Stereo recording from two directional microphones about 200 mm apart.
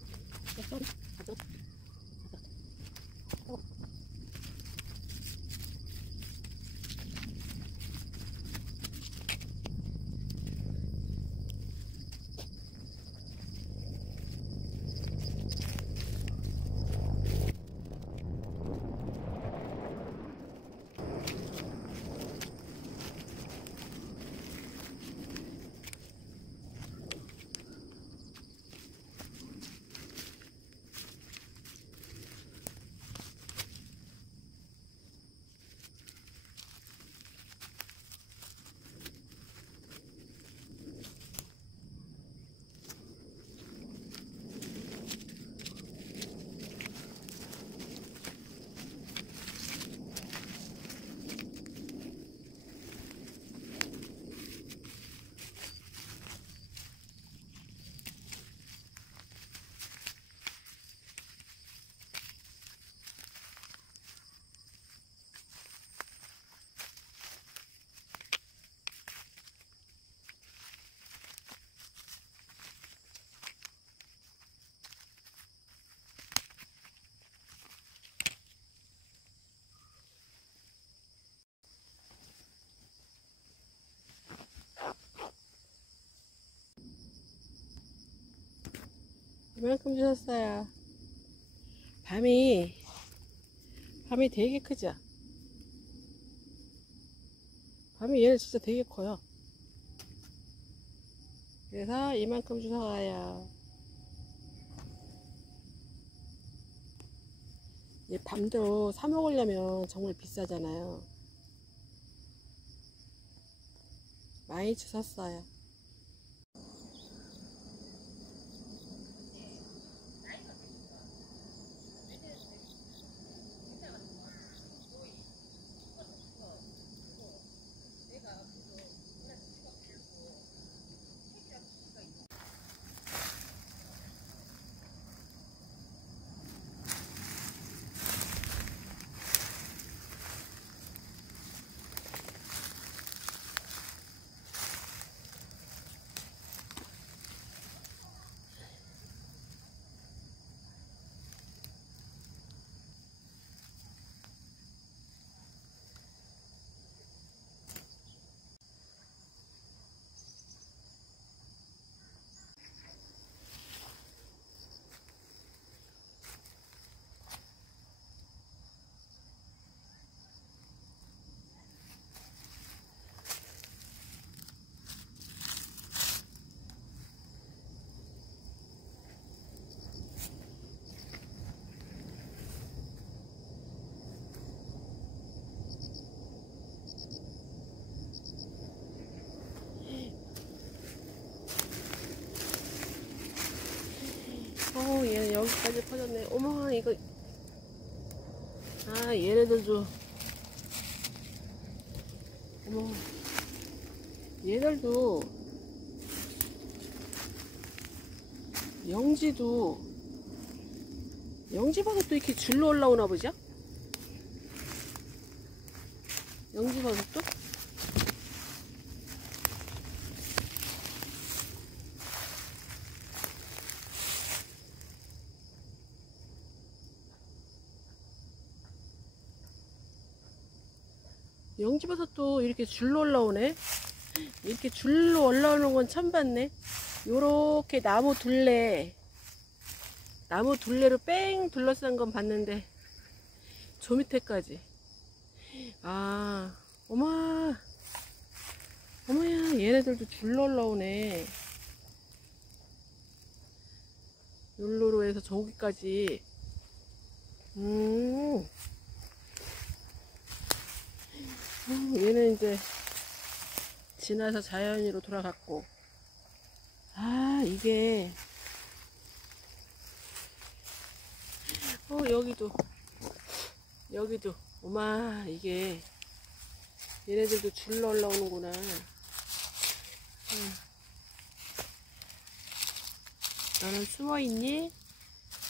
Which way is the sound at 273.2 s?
Centre (ahead or behind).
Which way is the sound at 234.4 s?
Centre (ahead or behind).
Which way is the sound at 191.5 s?
15° left (ahead or behind).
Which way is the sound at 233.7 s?
5° right (ahead or behind).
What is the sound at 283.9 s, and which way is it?
Speech, 10° left (ahead or behind).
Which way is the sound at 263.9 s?
Centre (ahead or behind).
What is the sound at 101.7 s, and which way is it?
Speech, 5° left (ahead or behind).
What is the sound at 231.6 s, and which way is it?
Speech, centre (ahead or behind).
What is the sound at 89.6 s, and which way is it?
Speech, 5° left (ahead or behind).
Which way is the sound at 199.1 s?
10° left (ahead or behind).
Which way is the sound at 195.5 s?
10° right (ahead or behind).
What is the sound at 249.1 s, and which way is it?
Speech, centre (ahead or behind).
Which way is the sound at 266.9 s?
5° left (ahead or behind).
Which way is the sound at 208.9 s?
5° left (ahead or behind).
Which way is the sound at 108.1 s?
Centre (ahead or behind).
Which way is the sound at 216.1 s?
5° right (ahead or behind).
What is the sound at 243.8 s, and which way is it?
Speech, 5° left (ahead or behind).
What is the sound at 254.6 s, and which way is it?
Speech, centre (ahead or behind).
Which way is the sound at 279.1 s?
15° left (ahead or behind).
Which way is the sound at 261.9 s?
15° left (ahead or behind).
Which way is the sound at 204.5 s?
5° left (ahead or behind).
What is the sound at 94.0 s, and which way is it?
Speech, 5° left (ahead or behind).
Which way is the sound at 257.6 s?
10° left (ahead or behind).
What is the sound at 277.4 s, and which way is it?
Speech, centre (ahead or behind).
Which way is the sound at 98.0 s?
5° left (ahead or behind).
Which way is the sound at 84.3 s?
25° left (ahead or behind).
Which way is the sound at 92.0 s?
Centre (ahead or behind).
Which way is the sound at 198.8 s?
20° left (ahead or behind).